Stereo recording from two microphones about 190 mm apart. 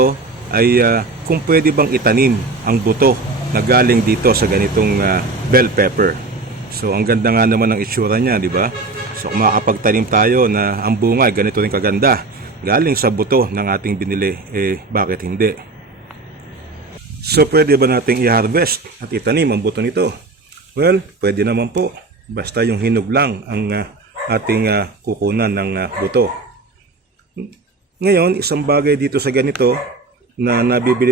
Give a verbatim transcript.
ay uh, kung pwede bang itanim ang buto na galing dito sa ganitong uh, bell pepper. So ang ganda nga naman ng itsura niya, di ba? So kung makakapagtanim tayo na ang bunga ay ganito rin kaganda galing sa buto ng ating binili, eh bakit hindi? So pwede ba nating i-harvest at itanim ang buto nito? Well, pwede naman po. Basta yung hinog lang ang uh, ating uh, kukunan ng uh, buto. Ngayon, isang bagay dito sa ganito na nabibili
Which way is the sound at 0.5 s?
50° right (ahead or behind).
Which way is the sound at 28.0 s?
55° right (ahead or behind).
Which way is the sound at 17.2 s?
55° right (ahead or behind).